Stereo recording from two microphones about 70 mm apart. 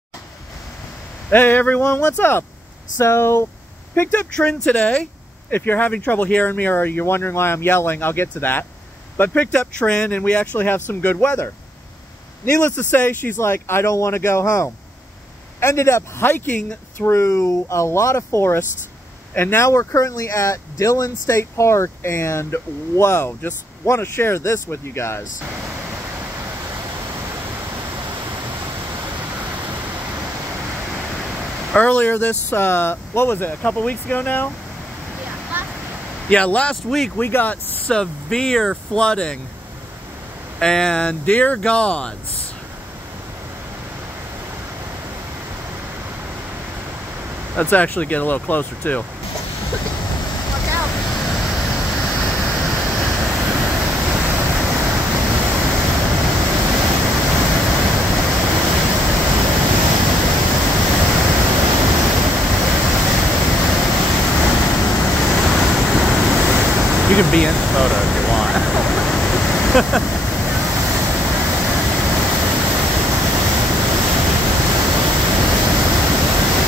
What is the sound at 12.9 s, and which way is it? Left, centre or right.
Speech, left.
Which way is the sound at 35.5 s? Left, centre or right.
Right.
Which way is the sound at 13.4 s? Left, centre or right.
Left.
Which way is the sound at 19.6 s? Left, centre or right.
Left.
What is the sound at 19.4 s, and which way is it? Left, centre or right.
Speech, left.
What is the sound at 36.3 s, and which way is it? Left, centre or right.
Speech, centre.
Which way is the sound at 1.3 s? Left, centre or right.
Left.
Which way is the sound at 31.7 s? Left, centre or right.
Left.